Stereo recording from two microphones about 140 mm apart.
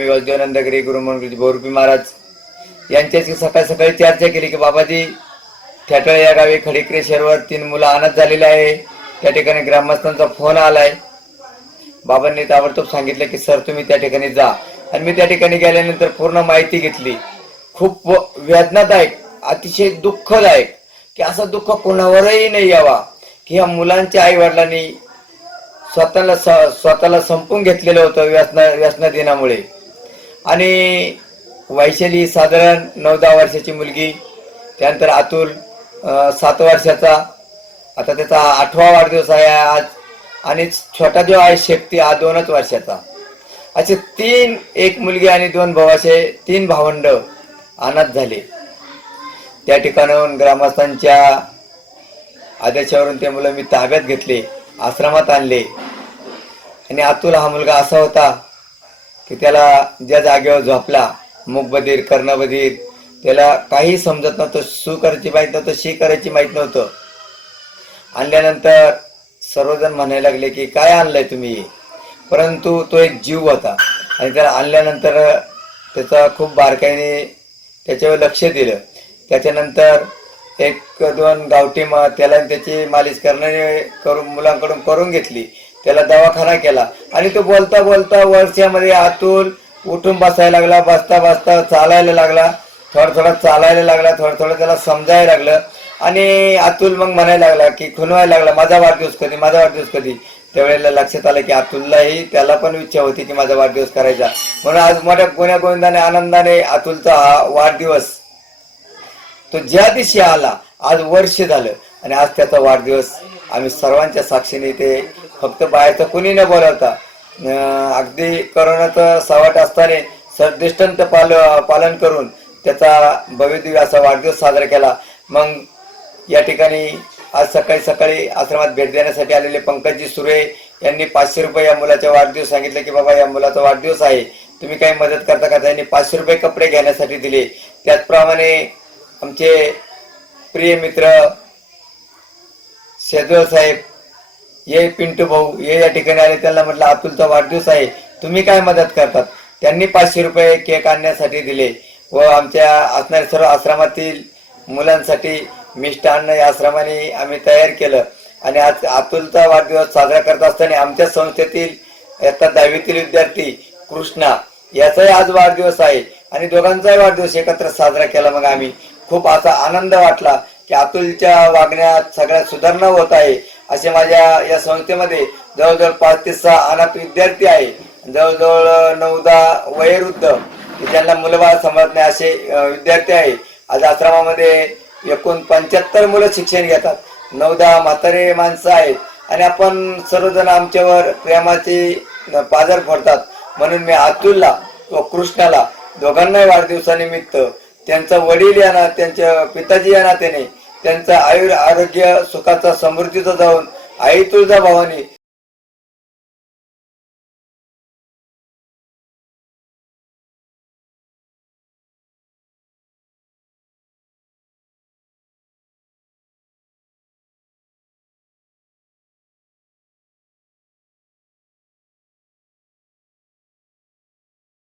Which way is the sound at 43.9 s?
15° left (ahead or behind).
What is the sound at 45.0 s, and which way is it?
A man's voice, 10° left (ahead or behind).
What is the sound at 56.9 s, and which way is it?
A man's voice, 10° left (ahead or behind).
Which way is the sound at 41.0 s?
10° left (ahead or behind).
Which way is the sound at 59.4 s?
10° left (ahead or behind).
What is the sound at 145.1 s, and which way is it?
A man's voice, 10° left (ahead or behind).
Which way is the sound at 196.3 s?
20° left (ahead or behind).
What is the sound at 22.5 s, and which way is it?
Speech, 15° left (ahead or behind).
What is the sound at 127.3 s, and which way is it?
Speech, 15° left (ahead or behind).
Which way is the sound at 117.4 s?
15° left (ahead or behind).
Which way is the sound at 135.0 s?
20° left (ahead or behind).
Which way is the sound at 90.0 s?
10° left (ahead or behind).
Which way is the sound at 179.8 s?
20° left (ahead or behind).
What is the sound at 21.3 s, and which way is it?
A man's voice, 10° left (ahead or behind).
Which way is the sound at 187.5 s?
20° left (ahead or behind).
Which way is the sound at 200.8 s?
20° left (ahead or behind).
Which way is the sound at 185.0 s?
20° left (ahead or behind).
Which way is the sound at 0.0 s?
5° left (ahead or behind).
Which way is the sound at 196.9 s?
15° left (ahead or behind).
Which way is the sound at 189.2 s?
20° left (ahead or behind).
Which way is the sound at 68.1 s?
10° left (ahead or behind).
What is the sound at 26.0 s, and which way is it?
A man's voice, 15° left (ahead or behind).